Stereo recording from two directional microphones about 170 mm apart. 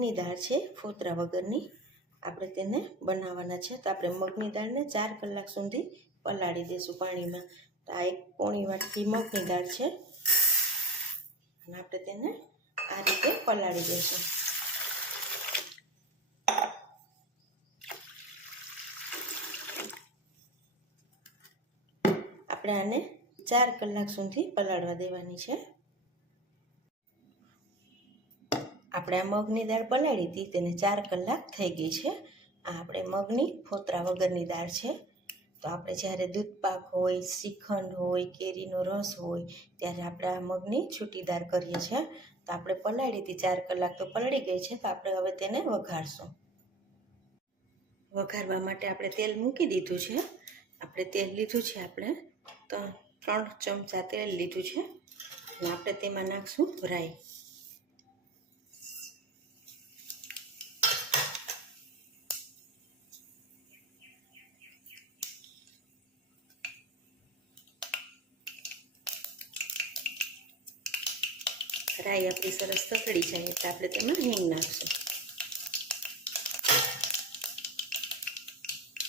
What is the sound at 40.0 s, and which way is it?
Speech, 20° right (ahead or behind).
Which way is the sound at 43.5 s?
20° right (ahead or behind).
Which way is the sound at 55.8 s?
65° right (ahead or behind).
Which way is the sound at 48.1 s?
55° right (ahead or behind).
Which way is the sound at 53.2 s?
65° right (ahead or behind).